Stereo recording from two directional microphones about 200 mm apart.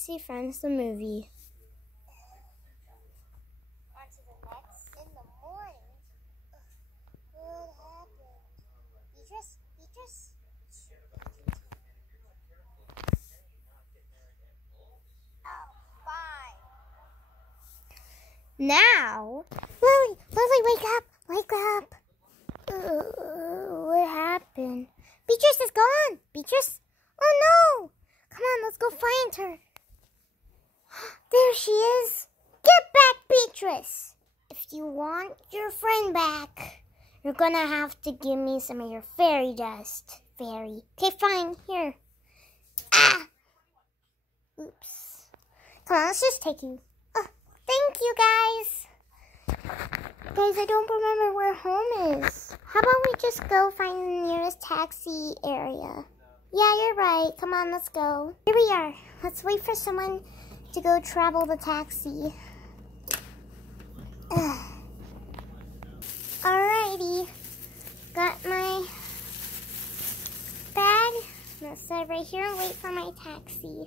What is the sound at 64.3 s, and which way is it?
Babbling, 15° left (ahead or behind).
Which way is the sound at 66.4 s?
10° left (ahead or behind).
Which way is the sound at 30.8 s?
5° left (ahead or behind).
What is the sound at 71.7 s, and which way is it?
A child's voice, 10° left (ahead or behind).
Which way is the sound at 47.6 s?
Centre (ahead or behind).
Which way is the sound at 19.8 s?
5° left (ahead or behind).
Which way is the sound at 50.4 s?
5° left (ahead or behind).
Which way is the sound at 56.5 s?
20° left (ahead or behind).